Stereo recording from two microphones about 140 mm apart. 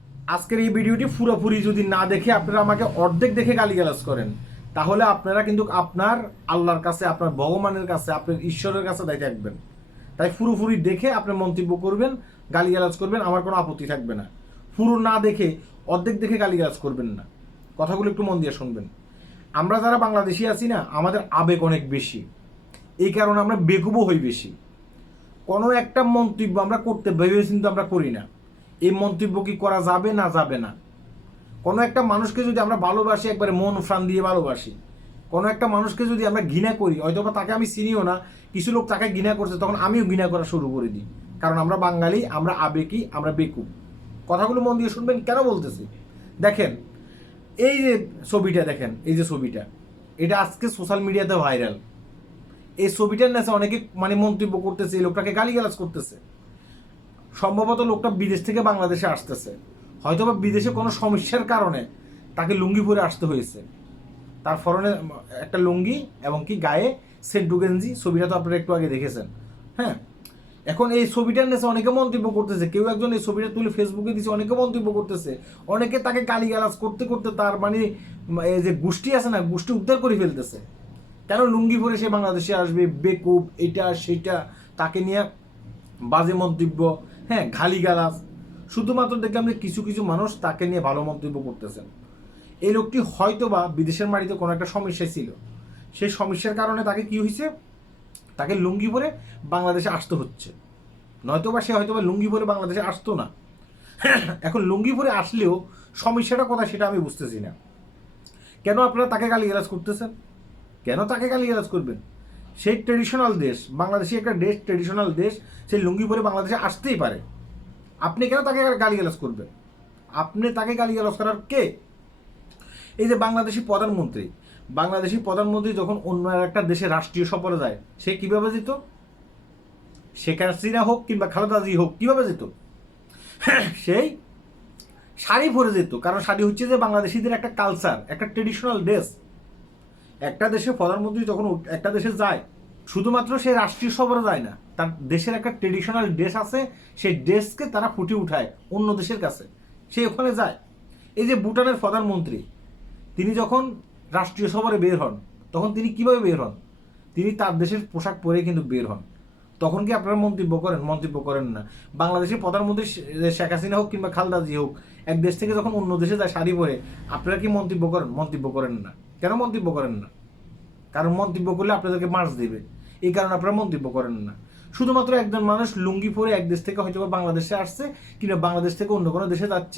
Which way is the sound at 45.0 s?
20° right (ahead or behind).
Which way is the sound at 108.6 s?
15° right (ahead or behind).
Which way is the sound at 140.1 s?
10° right (ahead or behind).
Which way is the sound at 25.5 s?
20° right (ahead or behind).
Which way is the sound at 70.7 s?
15° right (ahead or behind).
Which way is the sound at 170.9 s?
15° right (ahead or behind).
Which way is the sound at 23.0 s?
15° right (ahead or behind).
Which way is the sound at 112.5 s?
15° right (ahead or behind).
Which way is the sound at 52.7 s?
15° right (ahead or behind).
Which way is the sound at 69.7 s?
15° right (ahead or behind).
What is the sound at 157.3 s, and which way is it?
A man's voice, 20° right (ahead or behind).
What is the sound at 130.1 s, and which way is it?
Speech, 15° right (ahead or behind).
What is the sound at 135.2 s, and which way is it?
Speech, 15° right (ahead or behind).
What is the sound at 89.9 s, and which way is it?
Speech, 20° right (ahead or behind).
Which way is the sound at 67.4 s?
15° right (ahead or behind).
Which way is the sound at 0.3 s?
10° right (ahead or behind).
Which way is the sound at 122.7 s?
15° right (ahead or behind).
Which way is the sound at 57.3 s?
15° right (ahead or behind).